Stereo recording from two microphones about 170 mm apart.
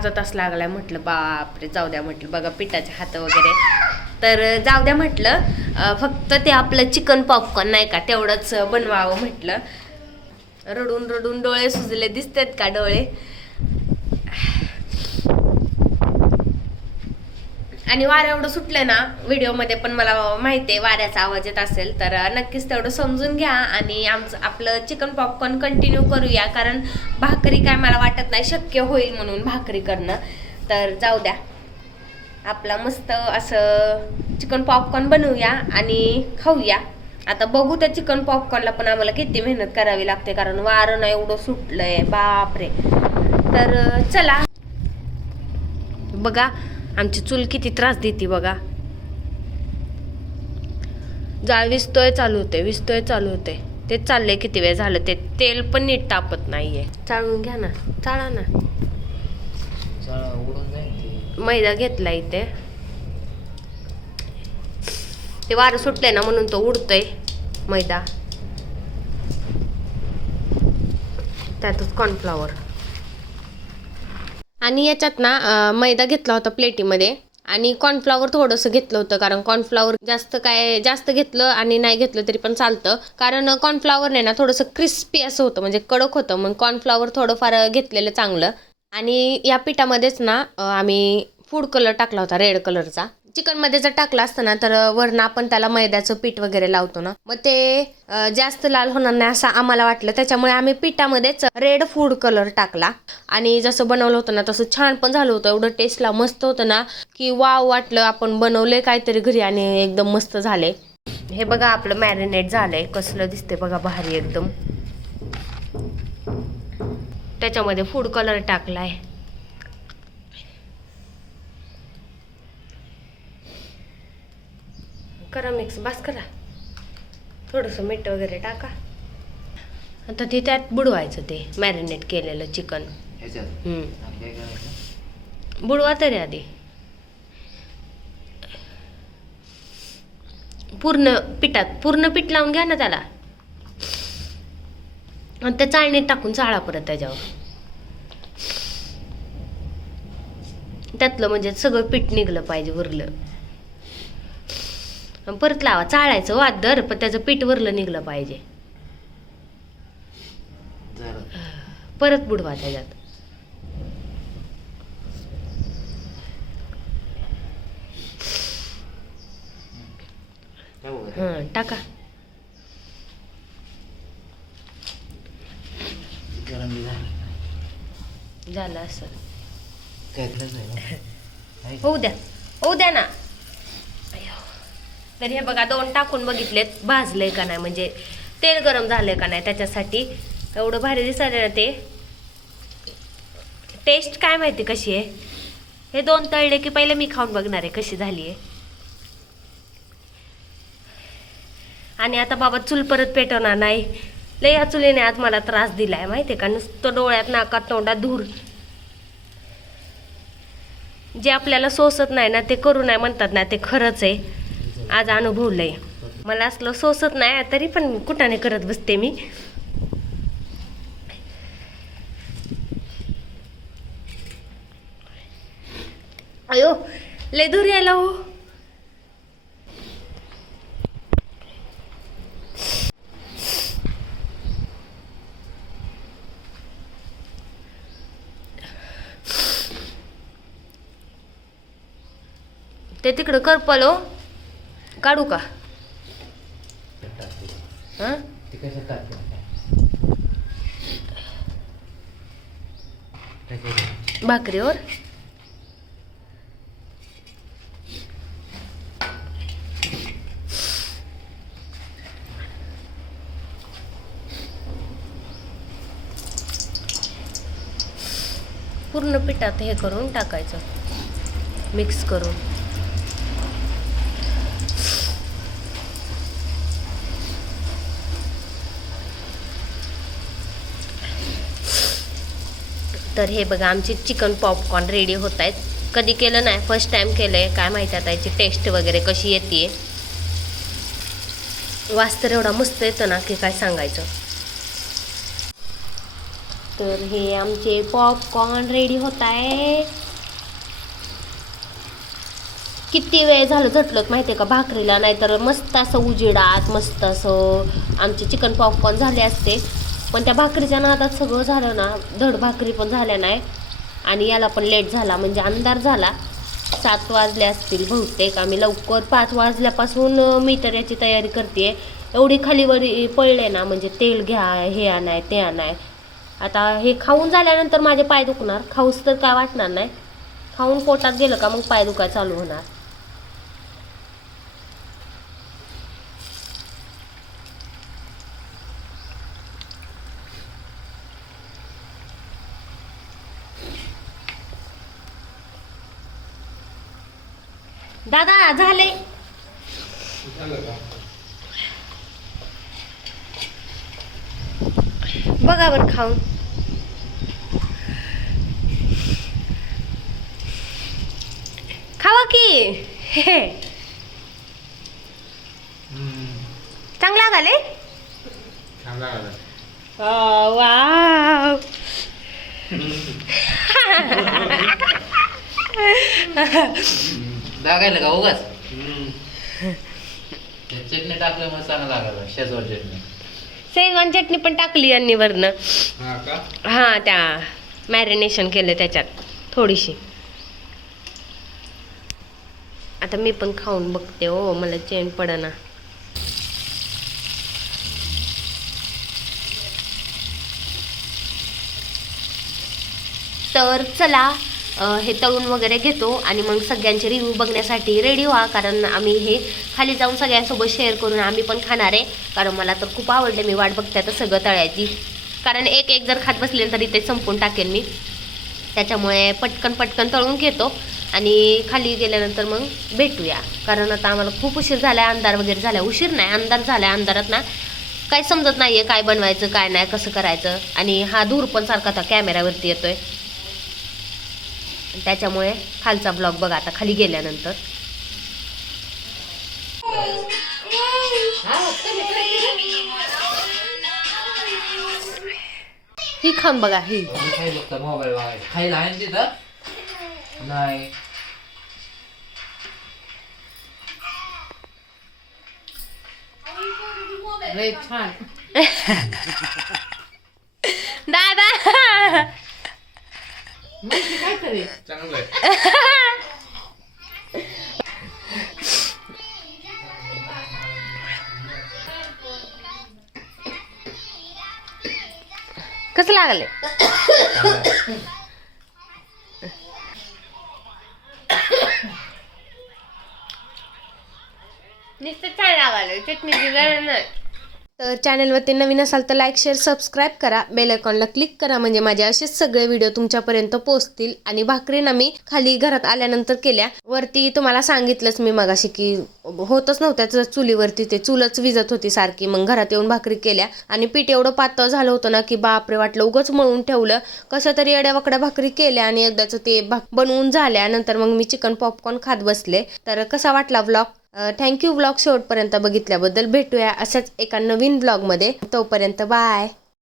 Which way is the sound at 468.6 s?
5° right (ahead or behind).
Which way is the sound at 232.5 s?
5° left (ahead or behind).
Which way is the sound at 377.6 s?
60° right (ahead or behind).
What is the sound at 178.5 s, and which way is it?
A woman's voice, centre (ahead or behind).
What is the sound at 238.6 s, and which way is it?
Snort, 5° left (ahead or behind).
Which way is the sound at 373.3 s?
10° right (ahead or behind).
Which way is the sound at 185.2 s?
5° left (ahead or behind).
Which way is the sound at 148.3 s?
5° right (ahead or behind).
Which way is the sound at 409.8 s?
Centre (ahead or behind).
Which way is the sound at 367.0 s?
15° right (ahead or behind).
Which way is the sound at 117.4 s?
5° right (ahead or behind).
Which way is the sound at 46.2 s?
Centre (ahead or behind).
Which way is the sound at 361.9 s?
20° right (ahead or behind).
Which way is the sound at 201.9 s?
5° left (ahead or behind).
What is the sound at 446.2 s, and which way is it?
Speech, 25° right (ahead or behind).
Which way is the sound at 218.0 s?
Centre (ahead or behind).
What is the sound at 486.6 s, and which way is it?
Speech, 10° left (ahead or behind).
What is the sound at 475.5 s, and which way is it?
Music, 20° right (ahead or behind).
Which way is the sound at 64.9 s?
10° right (ahead or behind).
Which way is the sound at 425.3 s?
5° right (ahead or behind).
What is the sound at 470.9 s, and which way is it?
Music, 10° right (ahead or behind).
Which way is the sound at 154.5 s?
5° right (ahead or behind).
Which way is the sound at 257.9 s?
35° right (ahead or behind).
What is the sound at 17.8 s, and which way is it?
A woman's voice, centre (ahead or behind).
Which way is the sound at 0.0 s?
Centre (ahead or behind).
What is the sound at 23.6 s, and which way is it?
A woman's voice, centre (ahead or behind).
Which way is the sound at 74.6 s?
5° right (ahead or behind).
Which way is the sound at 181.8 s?
15° left (ahead or behind).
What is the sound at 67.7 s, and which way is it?
A woman's voice, 15° right (ahead or behind).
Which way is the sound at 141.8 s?
Centre (ahead or behind).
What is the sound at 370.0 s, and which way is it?
Speech, 40° right (ahead or behind).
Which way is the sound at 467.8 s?
40° right (ahead or behind).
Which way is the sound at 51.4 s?
Centre (ahead or behind).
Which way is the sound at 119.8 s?
Centre (ahead or behind).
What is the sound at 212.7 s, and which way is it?
A woman's voice, centre (ahead or behind).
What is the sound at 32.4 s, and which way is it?
A woman's voice, 10° left (ahead or behind).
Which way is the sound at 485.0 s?
10° left (ahead or behind).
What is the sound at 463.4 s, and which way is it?
Speech, centre (ahead or behind).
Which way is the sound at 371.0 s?
15° right (ahead or behind).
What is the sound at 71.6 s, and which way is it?
Speech, 15° right (ahead or behind).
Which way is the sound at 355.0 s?
10° right (ahead or behind).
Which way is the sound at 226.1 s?
20° right (ahead or behind).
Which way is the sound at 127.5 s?
10° right (ahead or behind).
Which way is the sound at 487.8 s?
15° right (ahead or behind).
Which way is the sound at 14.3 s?
5° right (ahead or behind).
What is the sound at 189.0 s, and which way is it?
A woman's voice, 5° left (ahead or behind).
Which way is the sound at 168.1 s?
10° right (ahead or behind).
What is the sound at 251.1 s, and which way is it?
Vehicle, 25° right (ahead or behind).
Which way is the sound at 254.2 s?
5° right (ahead or behind).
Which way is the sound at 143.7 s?
Centre (ahead or behind).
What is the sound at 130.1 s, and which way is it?
A woman's voice, 5° left (ahead or behind).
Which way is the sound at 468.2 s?
25° right (ahead or behind).